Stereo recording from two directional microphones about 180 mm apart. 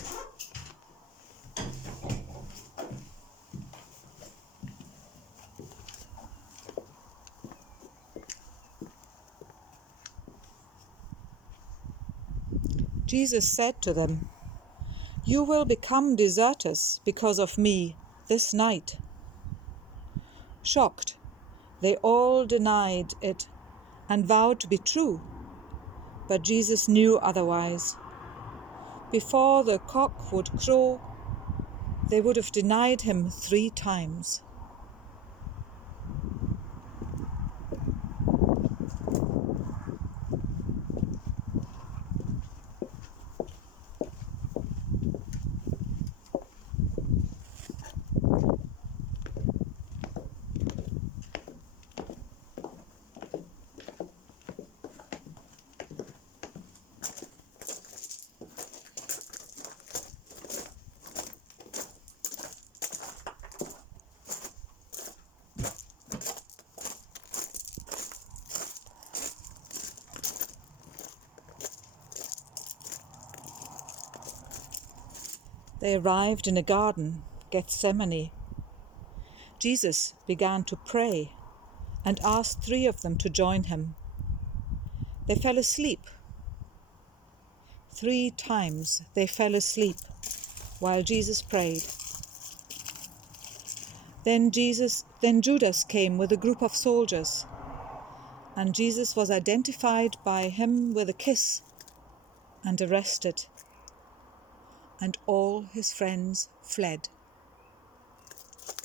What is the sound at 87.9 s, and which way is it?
Speech, 40° right (ahead or behind).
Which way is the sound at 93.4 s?
45° left (ahead or behind).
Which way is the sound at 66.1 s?
60° left (ahead or behind).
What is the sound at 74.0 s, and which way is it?
Clip-clop, 20° left (ahead or behind).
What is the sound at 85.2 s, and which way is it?
Speech, 35° right (ahead or behind).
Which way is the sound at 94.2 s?
40° right (ahead or behind).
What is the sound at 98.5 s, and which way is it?
Speech, 40° right (ahead or behind).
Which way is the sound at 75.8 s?
30° right (ahead or behind).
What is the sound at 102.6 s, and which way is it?
Speech, 40° right (ahead or behind).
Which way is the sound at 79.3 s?
40° right (ahead or behind).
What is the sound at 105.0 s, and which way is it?
Speech, 50° right (ahead or behind).